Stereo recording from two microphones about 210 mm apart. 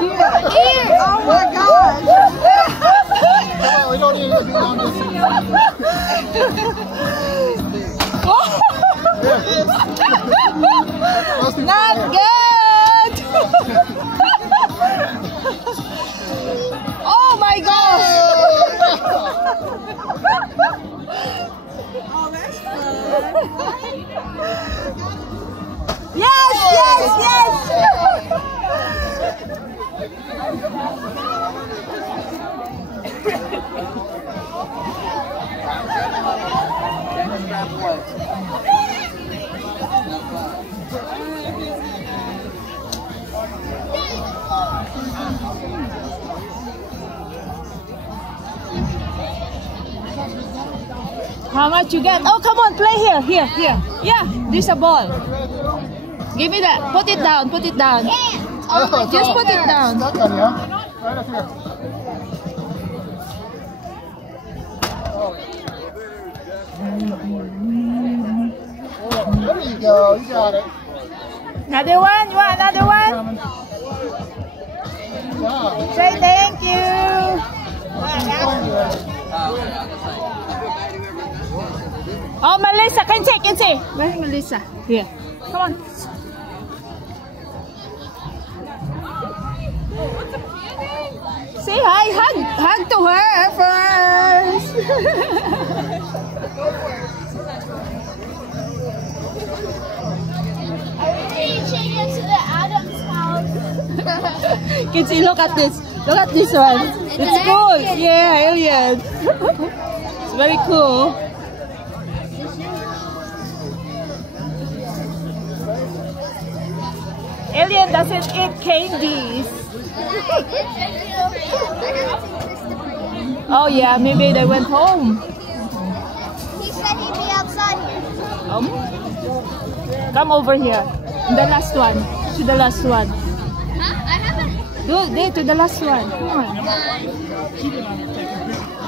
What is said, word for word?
Oh my gosh! Well, we don't need to be on this. Not good! Oh my gosh! Oh, that's fun! Yes, yes, yes! How much you get? Oh, come on, play here, here, here. Yeah, there's a ball. Give me that. Put it down, put it down. Oh, just put it down. Stuck on you. Right up here. Oh, there you go. You got it. Another one? You want another one? Wow. Say thank you. Oh, Melissa, can say, can say. Where's Melissa? Here. Come on. Say hi, hug, hug to her first. Are we reaching into the Adams house? Kids, look at this. Look at this one. It's cool. Yeah, aliens. It's very cool. Alien doesn't eat candies. Oh yeah, maybe they went home. He said he'd be outside here. Um, come over here. The last one. To the last one. Huh? I haven't. Do it to the last one. Come on.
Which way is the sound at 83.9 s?
40° right (ahead or behind).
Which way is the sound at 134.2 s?
40° right (ahead or behind).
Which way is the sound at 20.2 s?
10° right (ahead or behind).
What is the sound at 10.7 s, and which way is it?
Vehicle, 20° right (ahead or behind).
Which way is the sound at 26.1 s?
15° right (ahead or behind).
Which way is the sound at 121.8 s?
45° left (ahead or behind).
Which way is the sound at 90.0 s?
15° right (ahead or behind).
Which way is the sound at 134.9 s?
20° right (ahead or behind).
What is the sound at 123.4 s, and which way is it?
Speech, 20° right (ahead or behind).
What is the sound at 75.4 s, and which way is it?
Speech, 30° left (ahead or behind).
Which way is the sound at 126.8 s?
15° left (ahead or behind).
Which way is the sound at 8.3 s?
25° right (ahead or behind).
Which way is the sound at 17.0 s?
30° right (ahead or behind).